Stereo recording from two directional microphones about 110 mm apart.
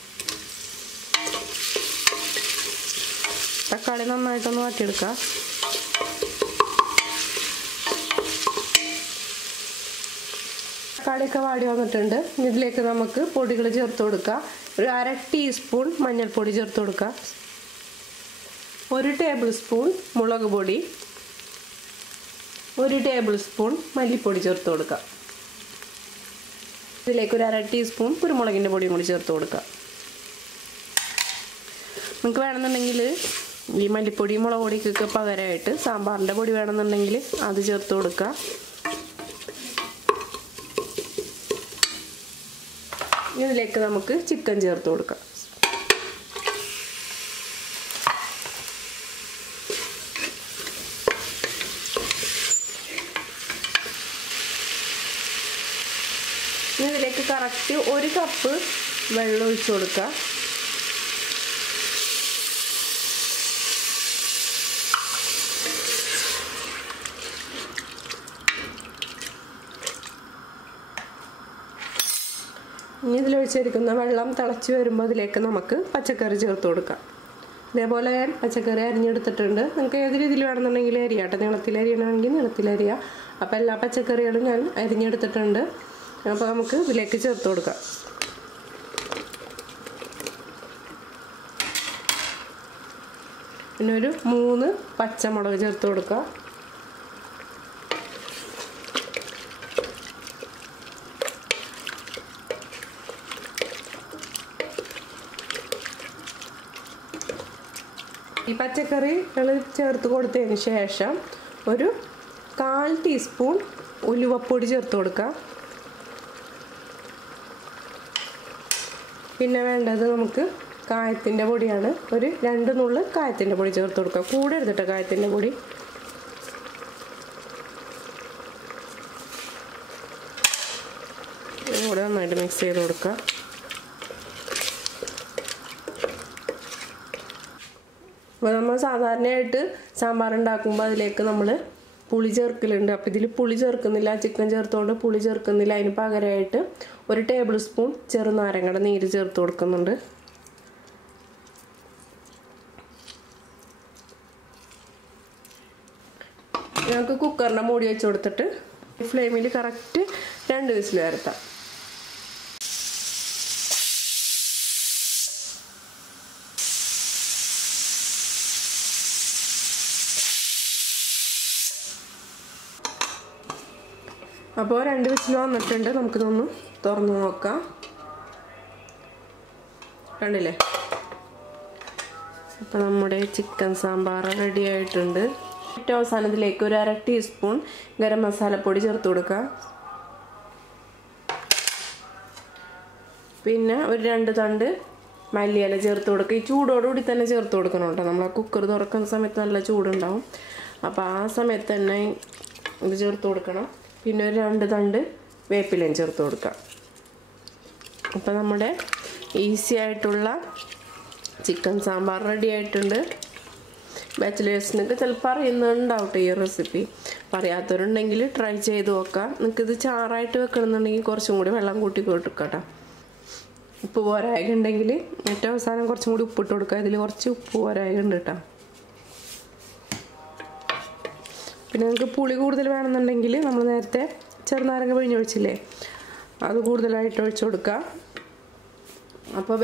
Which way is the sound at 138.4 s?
35° right (ahead or behind).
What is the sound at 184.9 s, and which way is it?
Speech, 20° right (ahead or behind).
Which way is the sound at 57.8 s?
Centre (ahead or behind).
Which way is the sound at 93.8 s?
40° right (ahead or behind).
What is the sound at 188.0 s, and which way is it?
A woman's voice, 15° right (ahead or behind).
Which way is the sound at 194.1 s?
20° right (ahead or behind).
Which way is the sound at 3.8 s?
45° right (ahead or behind).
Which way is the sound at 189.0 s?
35° right (ahead or behind).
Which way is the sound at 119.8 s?
30° right (ahead or behind).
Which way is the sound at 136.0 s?
5° left (ahead or behind).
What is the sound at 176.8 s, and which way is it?
Speech, 30° right (ahead or behind).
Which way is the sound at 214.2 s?
40° right (ahead or behind).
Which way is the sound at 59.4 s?
Centre (ahead or behind).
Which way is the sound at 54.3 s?
5° right (ahead or behind).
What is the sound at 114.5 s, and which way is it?
Speech, 40° right (ahead or behind).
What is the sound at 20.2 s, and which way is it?
Stir, 45° right (ahead or behind).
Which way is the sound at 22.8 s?
40° right (ahead or behind).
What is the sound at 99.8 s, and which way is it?
Drip, centre (ahead or behind).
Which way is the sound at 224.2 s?
30° right (ahead or behind).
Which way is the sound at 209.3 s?
40° right (ahead or behind).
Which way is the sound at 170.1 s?
Centre (ahead or behind).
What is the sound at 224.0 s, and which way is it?
Speech, 45° right (ahead or behind).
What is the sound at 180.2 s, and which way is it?
Speech, 40° right (ahead or behind).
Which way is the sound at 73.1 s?
40° right (ahead or behind).